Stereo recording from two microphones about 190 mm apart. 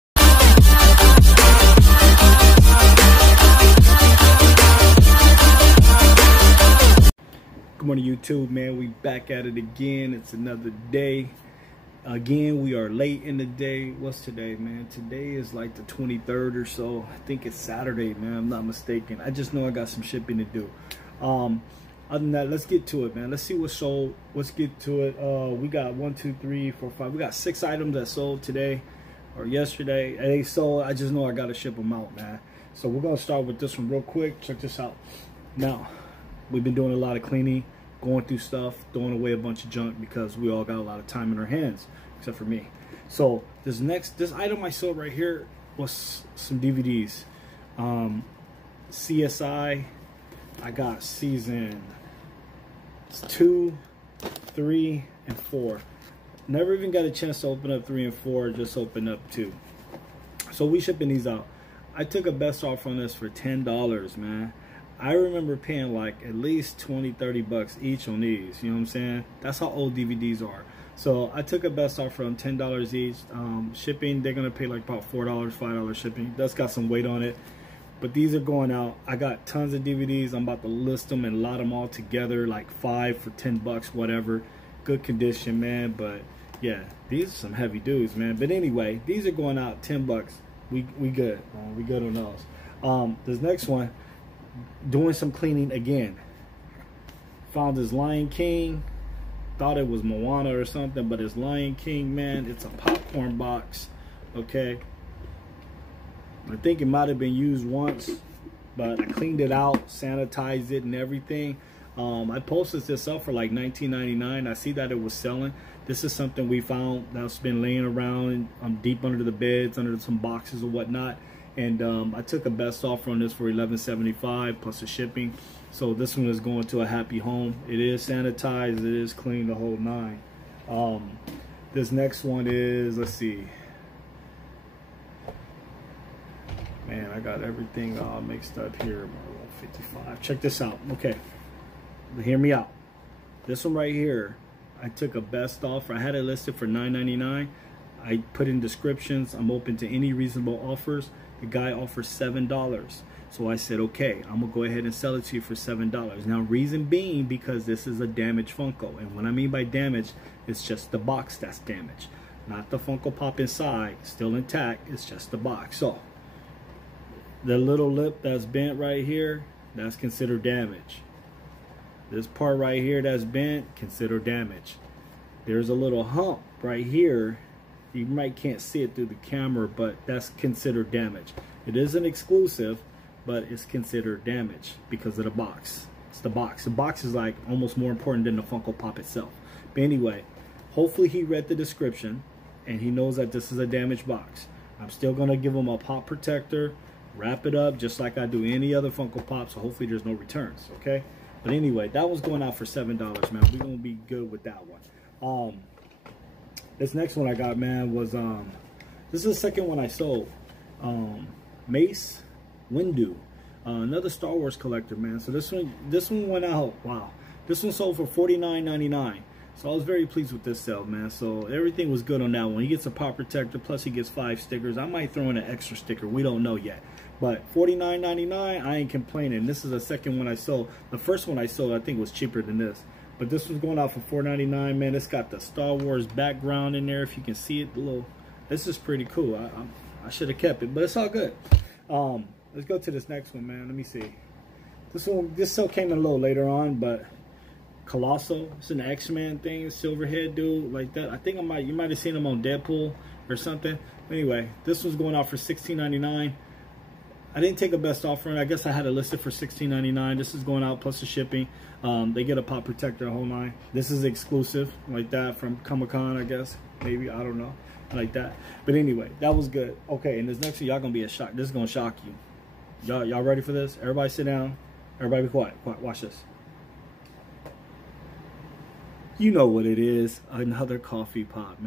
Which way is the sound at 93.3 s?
Centre (ahead or behind).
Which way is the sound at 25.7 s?
10° right (ahead or behind).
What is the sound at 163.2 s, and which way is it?
Speech, 5° right (ahead or behind).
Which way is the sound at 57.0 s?
25° left (ahead or behind).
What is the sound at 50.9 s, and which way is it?
Speech, centre (ahead or behind).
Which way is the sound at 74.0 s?
Centre (ahead or behind).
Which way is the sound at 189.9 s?
15° left (ahead or behind).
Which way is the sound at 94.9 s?
5° left (ahead or behind).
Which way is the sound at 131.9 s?
Centre (ahead or behind).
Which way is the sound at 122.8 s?
5° right (ahead or behind).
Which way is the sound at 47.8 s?
Centre (ahead or behind).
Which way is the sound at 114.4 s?
Centre (ahead or behind).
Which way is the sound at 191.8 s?
Centre (ahead or behind).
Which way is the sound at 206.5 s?
10° left (ahead or behind).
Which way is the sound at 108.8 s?
5° right (ahead or behind).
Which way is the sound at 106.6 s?
Centre (ahead or behind).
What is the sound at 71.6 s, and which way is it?
Speech, centre (ahead or behind).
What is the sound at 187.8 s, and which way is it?
Speech, centre (ahead or behind).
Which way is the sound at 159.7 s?
Centre (ahead or behind).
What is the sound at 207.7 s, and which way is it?
Speech, 15° left (ahead or behind).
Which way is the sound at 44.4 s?
Centre (ahead or behind).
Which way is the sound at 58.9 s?
5° right (ahead or behind).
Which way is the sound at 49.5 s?
Centre (ahead or behind).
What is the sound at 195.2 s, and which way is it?
Speech, 5° left (ahead or behind).